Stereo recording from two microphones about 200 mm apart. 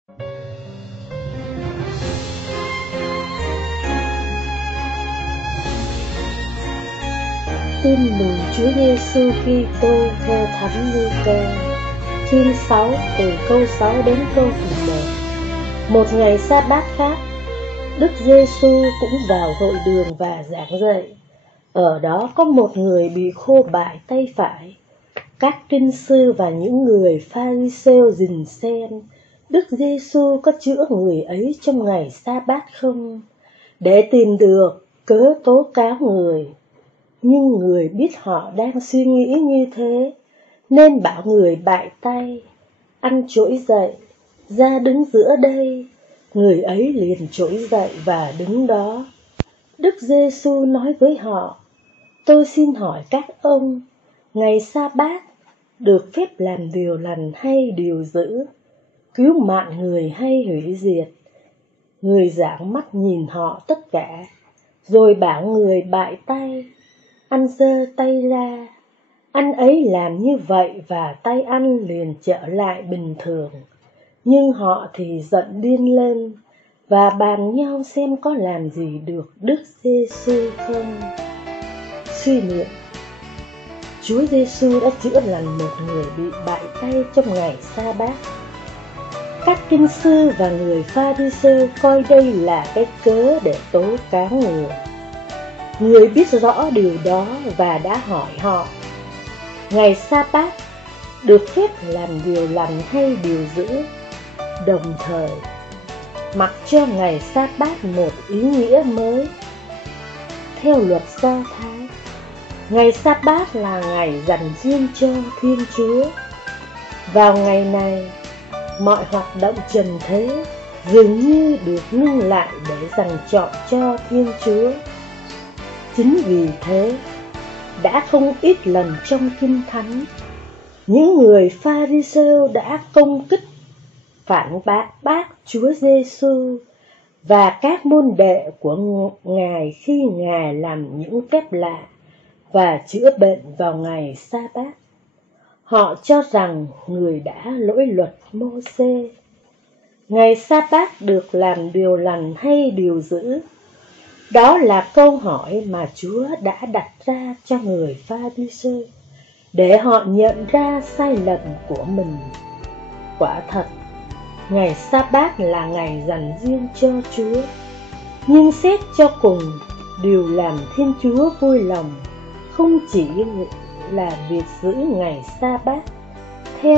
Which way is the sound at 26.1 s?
25° right (ahead or behind).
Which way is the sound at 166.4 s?
Centre (ahead or behind).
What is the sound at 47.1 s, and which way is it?
A woman's voice, 30° right (ahead or behind).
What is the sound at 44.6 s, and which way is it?
A woman's voice, 30° right (ahead or behind).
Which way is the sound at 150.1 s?
30° right (ahead or behind).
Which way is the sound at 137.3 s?
30° right (ahead or behind).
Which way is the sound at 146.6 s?
25° right (ahead or behind).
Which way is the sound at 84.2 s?
Centre (ahead or behind).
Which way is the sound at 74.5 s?
25° right (ahead or behind).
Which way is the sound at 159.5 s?
25° right (ahead or behind).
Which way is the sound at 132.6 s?
30° right (ahead or behind).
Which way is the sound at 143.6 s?
30° right (ahead or behind).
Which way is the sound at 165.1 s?
30° right (ahead or behind).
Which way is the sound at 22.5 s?
30° right (ahead or behind).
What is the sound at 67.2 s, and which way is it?
Speech, 30° right (ahead or behind).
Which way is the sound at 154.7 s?
30° right (ahead or behind).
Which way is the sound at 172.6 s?
30° right (ahead or behind).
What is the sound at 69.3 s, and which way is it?
A woman's voice, 30° right (ahead or behind).